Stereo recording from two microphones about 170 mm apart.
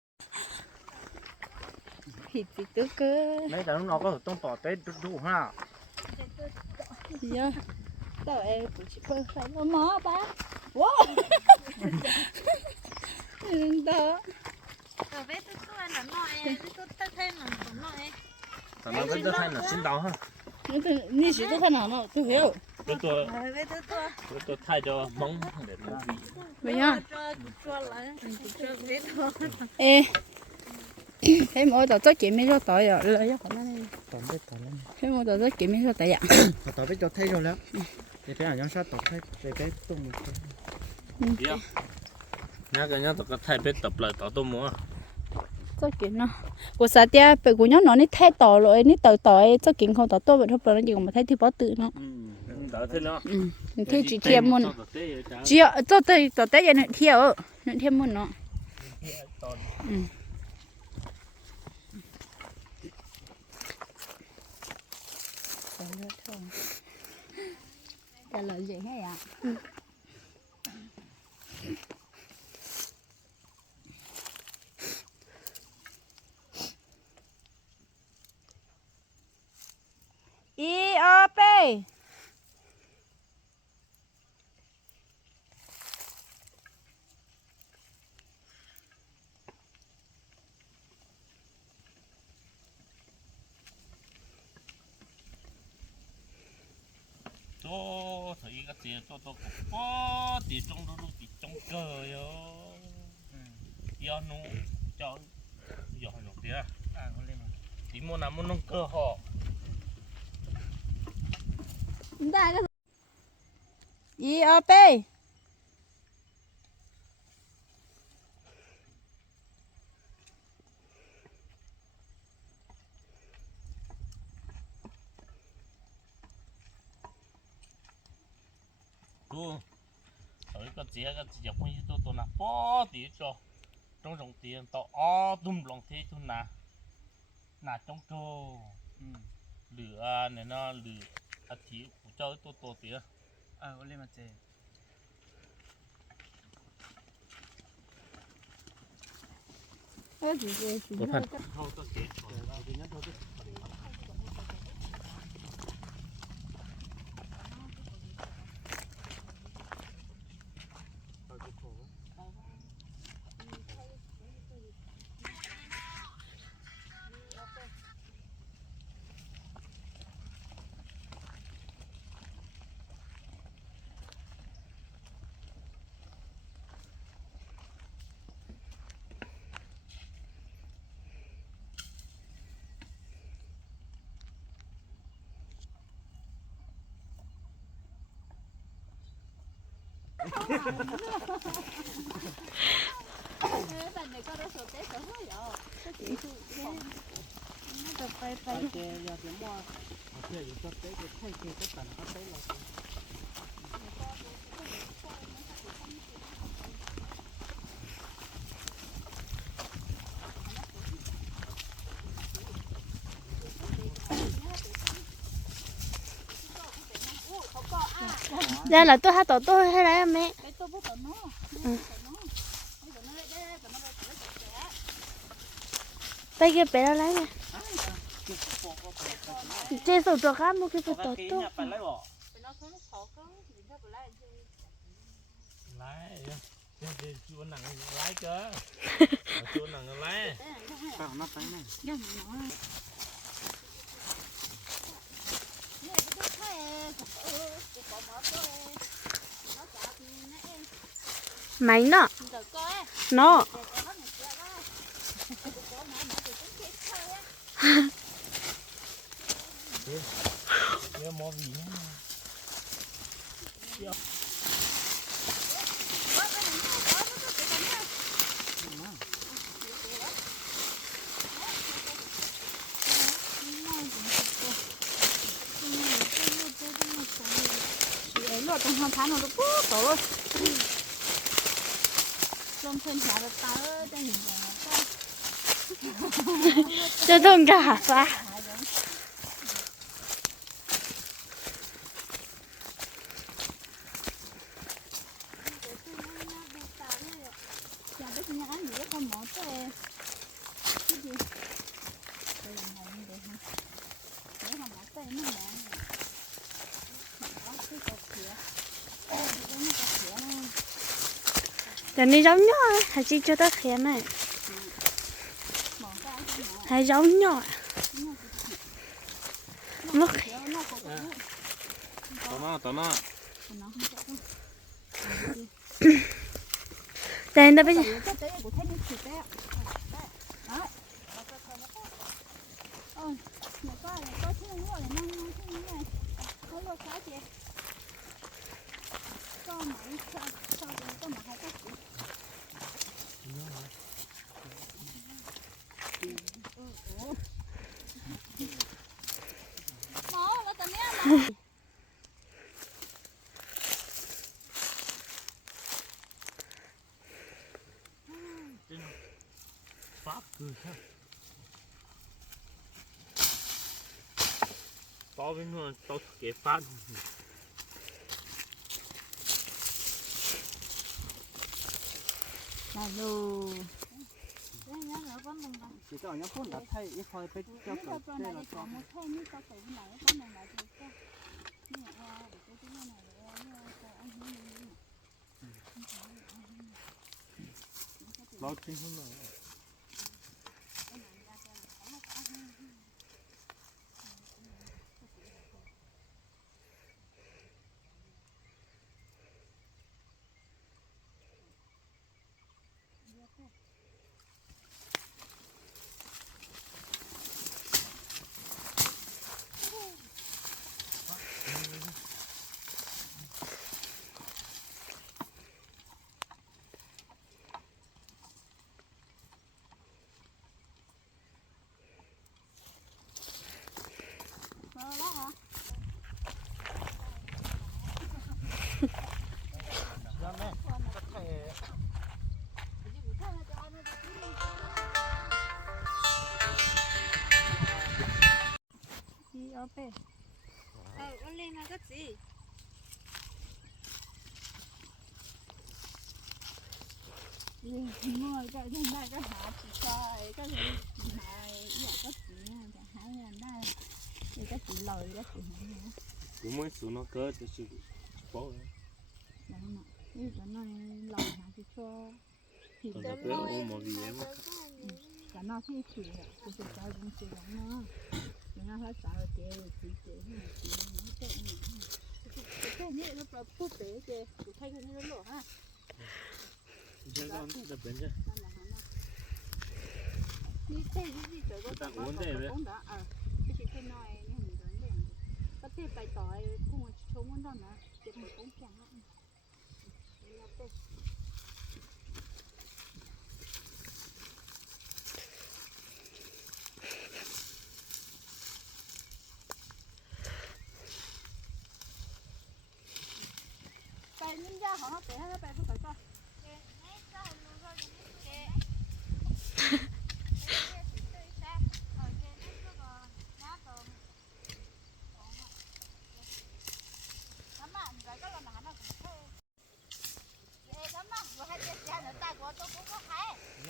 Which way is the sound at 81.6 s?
25° left (ahead or behind).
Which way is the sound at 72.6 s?
15° right (ahead or behind).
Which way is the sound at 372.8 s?
15° left (ahead or behind).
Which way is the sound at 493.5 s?
5° right (ahead or behind).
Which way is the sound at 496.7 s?
5° left (ahead or behind).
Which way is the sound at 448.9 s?
35° right (ahead or behind).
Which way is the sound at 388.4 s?
Centre (ahead or behind).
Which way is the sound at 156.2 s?
Centre (ahead or behind).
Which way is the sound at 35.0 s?
65° right (ahead or behind).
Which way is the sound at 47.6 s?
40° left (ahead or behind).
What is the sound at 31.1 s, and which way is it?
Speech, 55° right (ahead or behind).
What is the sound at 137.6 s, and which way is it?
Speech, 5° right (ahead or behind).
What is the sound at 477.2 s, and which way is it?
Speech, 20° right (ahead or behind).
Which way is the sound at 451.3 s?
35° right (ahead or behind).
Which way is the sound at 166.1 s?
25° right (ahead or behind).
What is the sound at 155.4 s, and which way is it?
Horse, centre (ahead or behind).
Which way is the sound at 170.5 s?
10° right (ahead or behind).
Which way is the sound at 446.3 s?
15° right (ahead or behind).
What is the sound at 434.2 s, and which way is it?
Music, 35° right (ahead or behind).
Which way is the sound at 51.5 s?
35° left (ahead or behind).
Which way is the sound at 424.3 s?
15° left (ahead or behind).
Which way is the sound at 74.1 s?
5° left (ahead or behind).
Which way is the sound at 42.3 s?
15° left (ahead or behind).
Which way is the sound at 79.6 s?
15° right (ahead or behind).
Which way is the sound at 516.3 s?
10° right (ahead or behind).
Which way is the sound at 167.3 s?
20° right (ahead or behind).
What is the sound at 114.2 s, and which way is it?
Speech, 55° left (ahead or behind).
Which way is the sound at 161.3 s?
5° left (ahead or behind).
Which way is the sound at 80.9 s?
10° left (ahead or behind).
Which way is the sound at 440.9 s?
Centre (ahead or behind).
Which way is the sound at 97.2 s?
10° right (ahead or behind).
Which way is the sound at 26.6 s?
5° left (ahead or behind).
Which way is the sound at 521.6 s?
5° right (ahead or behind).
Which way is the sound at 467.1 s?
25° right (ahead or behind).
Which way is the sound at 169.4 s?
10° right (ahead or behind).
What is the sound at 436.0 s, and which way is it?
Music, 35° right (ahead or behind).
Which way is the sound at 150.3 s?
10° right (ahead or behind).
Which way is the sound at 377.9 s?
25° right (ahead or behind).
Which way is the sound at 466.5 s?
Centre (ahead or behind).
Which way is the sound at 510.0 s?
Centre (ahead or behind).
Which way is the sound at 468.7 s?
20° right (ahead or behind).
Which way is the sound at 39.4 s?
75° right (ahead or behind).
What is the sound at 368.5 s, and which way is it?
Crumpling, 30° right (ahead or behind).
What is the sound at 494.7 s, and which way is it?
Crumpling, 5° right (ahead or behind).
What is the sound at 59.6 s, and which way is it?
Speech, 45° right (ahead or behind).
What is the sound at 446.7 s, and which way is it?
Horse, 30° right (ahead or behind).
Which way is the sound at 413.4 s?
5° right (ahead or behind).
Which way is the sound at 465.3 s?
10° right (ahead or behind).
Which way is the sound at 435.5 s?
15° right (ahead or behind).